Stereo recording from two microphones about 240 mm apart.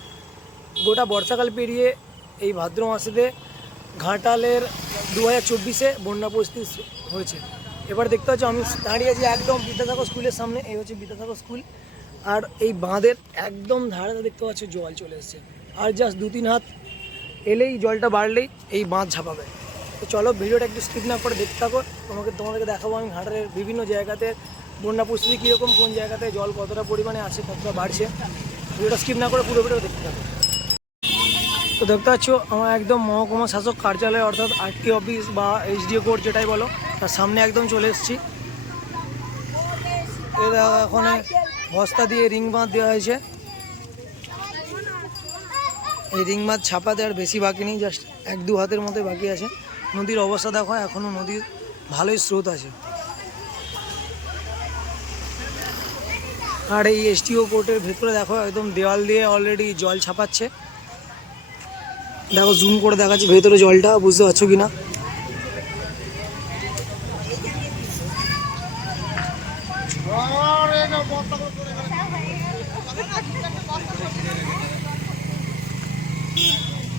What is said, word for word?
গোটা বর্ষাকাল পেরিয়ে এই ভাদ্র মাসেতে ঘাটালের দু হাজার চব্বিশে বন্যা পরিস্থিতি হয়েছে। এবার দেখতে পাচ্ছ আমি দাঁড়িয়ে আছি একদম বিদ্যাসাগর স্কুলের সামনে। এই হচ্ছে বিদ্যাসাগর স্কুল, আর এই বাঁধের একদম ধারে দেখতে পাচ্ছ জল চলে এসছে, আর জাস্ট দু তিন হাত এলেই জলটা বাড়লেই এই বাঁধ ঝাঁপাবে। তো চলো ভিডিওটা একটু স্কিপ না করে দেখতে থাকো, তোমাকে তোমাদেরকে দেখাবো আমি ঘাটালের বিভিন্ন জায়গাতে বন্যা পরিস্থিতি কীরকম, কোন জায়গাতে জল কতটা পরিমাণে আছে, কতটা বাড়ছে। ভিডিওটা স্কিপ না করে পুরো ভিডিও দেখতে থাকো। তো দেখতে পাচ্ছ আমার একদম মহকুমা শাসক কার্যালয় অর্থাৎ আরটি অফিস বা এইচডিও কোর্ট যেটাই বলো, তার সামনে একদম চলে এসেছি। এখন বস্তা দিয়ে রিং বাঁধ দেওয়া হয়েছে, এই রিং বাঁধ ছাপাতে আর বেশি বাকি নেই, জাস্ট এক দু হাতের মতো বাকি আছে। নদীর অবস্থা দেখো, এখনও নদীর ভালোই স্রোত আছে। আর এই এসডিও কোর্টের ভেতরে দেখো একদম দেওয়াল দিয়ে অলরেডি জল ছাপাচ্ছে। দেখো জুম করে দেখাচ্ছি ভেতরে জলটা, বুঝতে পারছো কি না।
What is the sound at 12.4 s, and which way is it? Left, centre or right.
Speech, centre.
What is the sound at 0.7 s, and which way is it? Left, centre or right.
Speech, centre.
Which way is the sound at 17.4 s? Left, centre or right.
Centre.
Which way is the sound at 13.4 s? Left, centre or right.
Centre.